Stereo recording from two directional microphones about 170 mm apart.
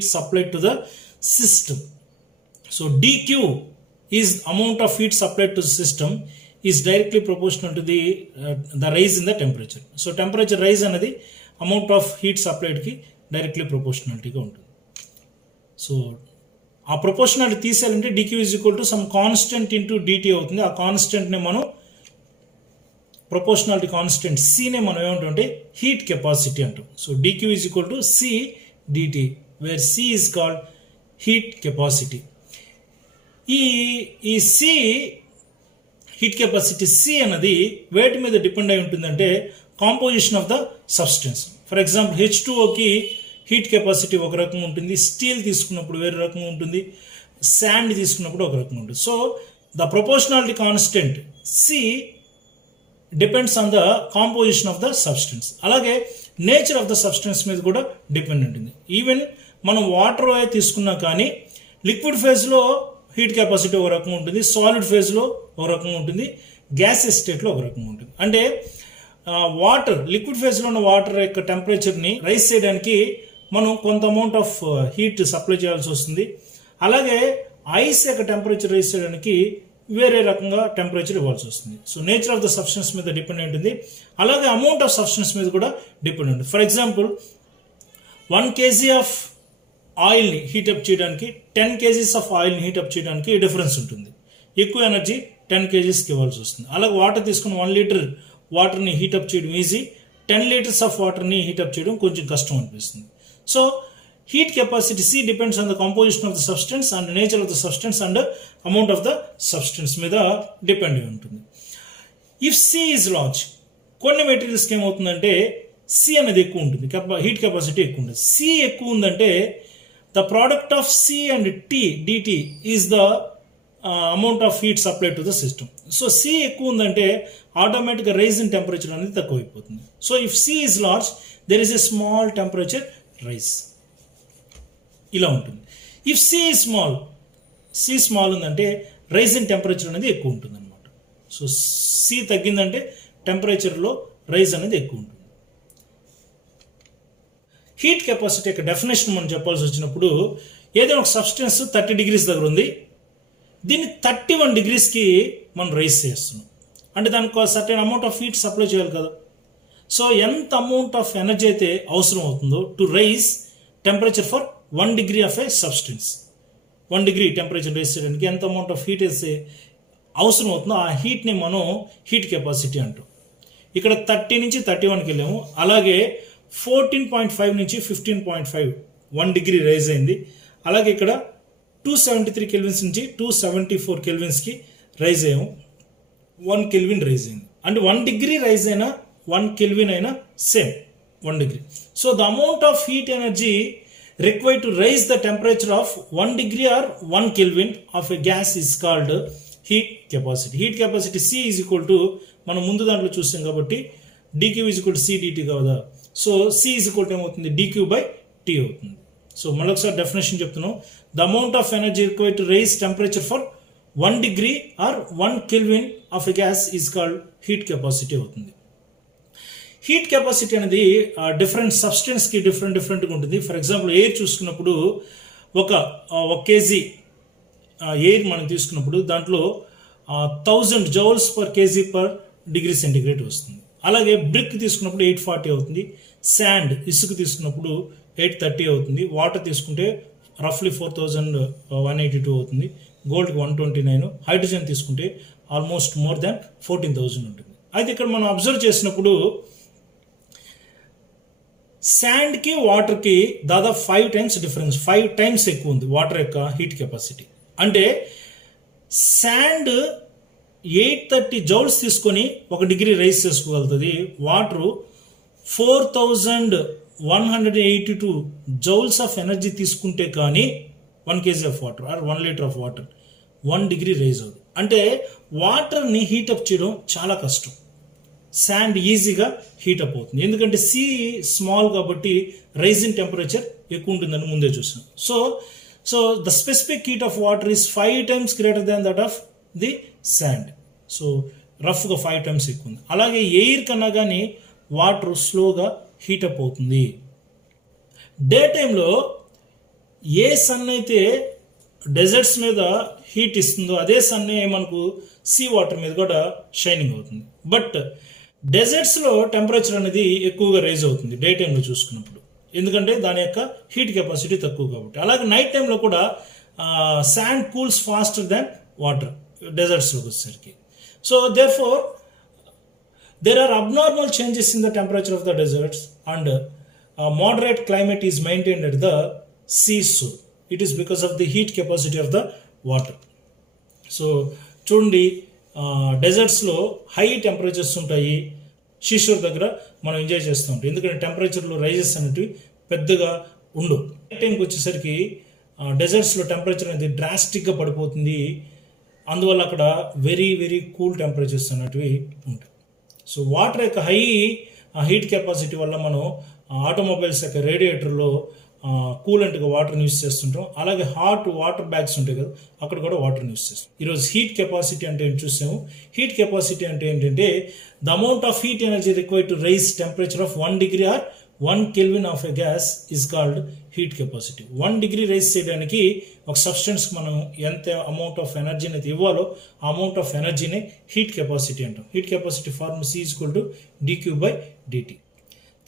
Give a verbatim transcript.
supplied to the system. So dQ is amount of heat supplied to the system is directly proportional to the uh, the rise in the temperature. So temperature rise anadi amount of heat supplied ki directly proportionality ga untundi. So ఆ proportionality తీసేయాలంటే dq is equal to some constant into dt అవుతుంది. ఆ constant ని మనం proportionality constant c నే మనం ఏమంటామంటే heat capacity అంటాం. So dq is equal to c dt where c is called heat capacity. ఈ ఈ c హీట్ కెపాసిటీ c అన్నది వేటి మీద డిపెండ్ అయి ఉంటుందంటే composition of the substance. For example H two ఓ కి హీట్ కెపాసిటీ ఒక రకంగా ఉంటుంది, స్టీల్ తీసుకున్నప్పుడు వేరే రకంగా ఉంటుంది, శాండ్ తీసుకున్నప్పుడు ఒక రకంగా ఉంటుంది. So the proportionality constant see depends on the composition of the substance. అలాగే నేచర్ ఆఫ్ ద సబ్స్టెన్స్ మీద కూడా డిపెండ్ ఉంటుంది. ఈవెన్ మనం వాటర్ తీసుకున్నా కానీ లిక్విడ్ ఫేజ్లో హీట్ కెపాసిటీ ఒక రకంగా ఉంటుంది, సాలిడ్ ఫేజ్లో ఒక రకంగా ఉంటుంది, గ్యాసెస్ స్టేట్లో ఒక రకంగా ఉంటుంది. అంటే వాటర్ లిక్విడ్ ఫేజ్లో ఉన్న వాటర్ యొక్క టెంపరేచర్ని రైజ్ చేయడానికి మనం కొంత అమౌంట్ ఆఫ్ హీట్ సప్లై చేయాల్సి వస్తుంది. అలాగే ఐస్ యొక్క టెంపరేచర్ రైజ్ చేయడానికి వేరే రకంగా టెంపరేచర్ ఇవ్వాల్సి వస్తుంది. So nature of the substance మీద డిపెండ్ ఉంటుంది. అలాగే అమౌంట్ ఆఫ్ సబ్స్టెన్స్ మీద కూడా డిపెండ్ ఉంటుంది. For example one KG of ఆయిల్ని హీటప్ చేయడానికి టెన్ కేజీస్ ఆఫ్ ఆయిల్ని హీటప్ చేయడానికి డిఫరెన్స్ ఉంటుంది. ఎక్కువ ఎనర్జీ టెన్ కేజీస్కి ఇవ్వాల్సి వస్తుంది. అలాగే వాటర్ తీసుకుని వన్ లీటర్ వాటర్ని హీటప్ చేయడం ఈజీ, టెన్ లీటర్స్ ఆఫ్ వాటర్ని హీటప్ చేయడం కొంచెం కష్టం అనిపిస్తుంది. So heat capacity C depends on the composition of the substance and nature of the substance and amount of the substance మీద డిపెండ్ అయి ఉంటుంది. ఇఫ్ C is large, కొన్ని మెటీరియల్స్కి ఏమవుతుందంటే C అనేది ఎక్కువ ఉంటుంది, హీట్ కెపాసిటీ ఎక్కువ ఉంటుంది. C ఎక్కువ ఉందంటే the product of C and T dt is the amount of heat supply to the system. So C ఎక్కువ ఉందంటే ఆటోమేటిక్గా రైజ్ ఇన్ టెంపరేచర్ అనేది తక్కువైపోతుంది. So if C is large, there is a small temperature rise. ఇలా ఉంటుంది. If C small, C small ఉందంటే rise in temperature అనేది ఎక్కువ ఉంటుంది అనమాట. సో సి తగ్గిందంటే టెంపరేచర్లో రైజ్ అనేది ఎక్కువ ఉంటుంది. హీట్ కెపాసిటీ యొక్క డెఫినేషన్ మనం చెప్పాల్సి వచ్చినప్పుడు ఏదైనా ఒక సబ్స్టెన్స్ థర్టీ డిగ్రీస్ దగ్గర ఉంది, దీన్ని థర్టీ వన్ డిగ్రీస్కి మనం రైజ్ చేస్తున్నాం అంటే దానికి certain amount of heat supply చేయాలి కదా. సో ఎంత అమౌంట్ ఆఫ్ ఎనర్జీ అయితే అవసరం అవుతుందో to rise temperature for one degree of A substance, one degree temperature rise చేయడానికి ఎంత అమౌంట్ ఆఫ్ హీట్ వేస్తే అవసరం అవుతుందో ఆ హీట్ని మనం హీట్ కెపాసిటీ అంటాం. ఇక్కడ థర్టీ నుంచి థర్టీ వన్కి వెళ్ళాము. అలాగే ఫోర్టీన్ పాయింట్ ఫైవ్ నుంచి fifteen point five one degree rise అయింది. అలాగే ఇక్కడ టూ సెవెంటీ త్రీ కెల్విన్స్ నుంచి టూ సెవెంటీ ఫోర్ కెల్విన్స్కి రైజ్ అయ్యాము. వన్ కెల్విన్ రైజ్ అయింది అంటే వన్ డిగ్రీ రైజ్ అయినా వన్ కెల్విన్ అయినా same one degree. So the amount of heat energy required to raise the temperature of one degree or one Kelvin of a gas is called heat capacity. Heat capacity C is equal to మనం ముందు దాంట్లో చూసాం కాబట్టి dq is equal to c dt కదా. So c is equal to ఏమవుతుంది dq by t అవుతుంది. So మళ్ళొకసారి definition చెప్తున్నాం. The amount of energy required to rise temperature for one degree or one kelvin of a gas is called heat capacity అవుతుంది. Heat capacity అనేది different సబ్స్టెన్స్కి different డిఫరెంట్గా ఉంటుంది. For example air చూసుకున్నప్పుడు ఒక ఒక కేజీ ఎయిర్ మనం తీసుకున్నప్పుడు దాంట్లో thousand joules per KG per degree centigrade వస్తుంది. అలాగే బ్రిక్ తీసుకున్నప్పుడు ఎయిట్ ఫార్టీ అవుతుంది. శాండ్ ఇసుక తీసుకున్నప్పుడు ఎయిట్ థర్టీ అవుతుంది. వాటర్ తీసుకుంటే రఫ్లీ four thousand one eighty two అవుతుంది. గోల్డ్కి వన్ ట్వంటీ నైన్. హైడ్రోజన్ తీసుకుంటే almost more than fourteen thousand ఉంటుంది. అయితే ఇక్కడ మనం అబ్జర్వ్ చేసినప్పుడు శాండ్కి వాటర్కి దాదాపు five times difference, five times ఎక్కువ ఉంది వాటర్ యొక్క హీట్ కెపాసిటీ. అంటే శాండ్ ఎయిట్ థర్టీ జౌల్స్ తీసుకొని ఒక degree rise చేసుకోగలుగుతుంది. Water four thousand one hundred eighty two joules of energy తీసుకుంటే కానీ one KG of water are one litre of water one degree rise అవుతుంది. అంటే వాటర్ని heat up చేయడం చాలా కష్టం. శాండ్ ఈజీగా హీటప్ అవుతుంది, ఎందుకంటే సీ స్మాల్ కాబట్టి రైజింగ్ టెంపరేచర్ ఎక్కువ ఉంటుందని ముందే చూసాం. So so the specific heat of water is five times greater than that of the sand. So రఫ్గా ఫైవ్ టైమ్స్ ఎక్కువ ఉంది. అలాగే ఎయిర్ కన్నా కానీ వాటర్ స్లోగా హీటప్ అవుతుంది. డే టైంలో ఏ సన్ అయితే డెజర్ట్స్ మీద హీట్ ఇస్తుందో అదే సన్నే మనకు సీ వాటర్ మీద కూడా షైనింగ్ అవుతుంది. బట్ డెజర్ట్స్లో టెంపరేచర్ అనేది ఎక్కువగా రైజ్ అవుతుంది డే టైంలో చూసుకున్నప్పుడు, ఎందుకంటే దాని యొక్క హీట్ కెపాసిటీ తక్కువ కాబట్టి. అలాగే నైట్ టైంలో కూడా sand cools faster than water డెజర్ట్స్లోకి వచ్చేసరికి. So there four there are abnormal changes in the temperature of the deserts and uh, moderate climate is maintained at the seashore. It is because of the heat capacity of the water. So చూడండి, డెజర్ట్స్లో high temperatures ఉంటాయి. Seashore దగ్గర మనం enjoy చేస్తూ ఉంటాం, ఎందుకంటే టెంపరేచర్లో rises అనేవి పెద్దగా ఉండవు. నైట్ టైంకి వచ్చేసరికి డెజర్ట్స్లో టెంపరేచర్ అనేది డ్రాస్టిక్గా పడిపోతుంది. అందువల్ల అక్కడ వెరీ వెరీ కూల్ టెంపరేచర్స్ అనేటివి ఉంటాయి. సో వాటర్ యొక్క హై హీట్ కెపాసిటీ వల్ల మనం ఆటోమొబైల్స్ యొక్క రేడియేటర్లో కూలెంట్గా వాటర్ని యూస్ చేస్తుంటాం. అలాగే హాట్ వాటర్ బ్యాగ్స్ ఉంటాయి కదా, అక్కడ కూడా వాటర్ని యూస్ చేస్తాం. ఈరోజు హీట్ కెపాసిటీ అంటే ఏంటి చూసాము. హీట్ కెపాసిటీ అంటే ఏంటంటే the amount of heat energy required to rise temperature of one degree or one kelvin of a gas is called heat capacity. One degree rise చేయడానికి ఒక సబ్స్టెన్స్కి మనం ఎంత అమౌంట్ ఆఫ్ ఎనర్జీని అయితే ఇవ్వాలో ఆ అమౌంట్ ఆఫ్ ఎనర్జీని హీట్ కెపాసిటీ అంటాం. Heat capacity formula C is equal to DQ by DT.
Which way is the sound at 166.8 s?
30° right (ahead or behind).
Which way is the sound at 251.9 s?
35° right (ahead or behind).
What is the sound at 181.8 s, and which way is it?
Speech, 35° right (ahead or behind).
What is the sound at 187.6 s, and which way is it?
Speech, 30° right (ahead or behind).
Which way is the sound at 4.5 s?
35° right (ahead or behind).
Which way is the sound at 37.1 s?
30° right (ahead or behind).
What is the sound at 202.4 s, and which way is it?
Speech, 30° right (ahead or behind).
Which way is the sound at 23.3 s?
35° right (ahead or behind).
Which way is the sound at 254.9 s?
35° right (ahead or behind).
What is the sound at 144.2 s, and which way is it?
Speech, 30° right (ahead or behind).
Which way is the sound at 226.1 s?
30° right (ahead or behind).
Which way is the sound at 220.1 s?
30° right (ahead or behind).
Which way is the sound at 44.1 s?
35° right (ahead or behind).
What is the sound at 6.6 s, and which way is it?
A man's voice, 30° right (ahead or behind).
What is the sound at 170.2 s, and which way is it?
A man's voice, 30° right (ahead or behind).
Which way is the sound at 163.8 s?
30° right (ahead or behind).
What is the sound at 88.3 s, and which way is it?
A man's voice, 30° right (ahead or behind).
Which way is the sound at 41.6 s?
30° right (ahead or behind).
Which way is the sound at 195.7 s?
30° right (ahead or behind).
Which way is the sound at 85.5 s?
30° right (ahead or behind).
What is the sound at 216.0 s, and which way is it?
Speech, 30° right (ahead or behind).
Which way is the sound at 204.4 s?
30° right (ahead or behind).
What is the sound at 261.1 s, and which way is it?
A man's voice, 30° right (ahead or behind).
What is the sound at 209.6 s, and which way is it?
A man's voice, 35° right (ahead or behind).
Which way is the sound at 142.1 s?
35° right (ahead or behind).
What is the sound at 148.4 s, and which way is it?
Speech, 35° right (ahead or behind).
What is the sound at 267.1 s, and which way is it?
A man's voice, 30° right (ahead or behind).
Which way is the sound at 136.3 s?
30° right (ahead or behind).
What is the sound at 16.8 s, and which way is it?
A man's voice, 35° right (ahead or behind).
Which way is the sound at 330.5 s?
30° right (ahead or behind).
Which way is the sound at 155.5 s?
30° right (ahead or behind).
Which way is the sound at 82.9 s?
35° right (ahead or behind).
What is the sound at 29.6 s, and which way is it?
A man's voice, 30° right (ahead or behind).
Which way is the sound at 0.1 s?
30° right (ahead or behind).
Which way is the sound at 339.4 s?
40° right (ahead or behind).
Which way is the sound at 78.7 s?
30° right (ahead or behind).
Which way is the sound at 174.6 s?
35° right (ahead or behind).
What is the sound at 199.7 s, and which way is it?
Speech, 30° right (ahead or behind).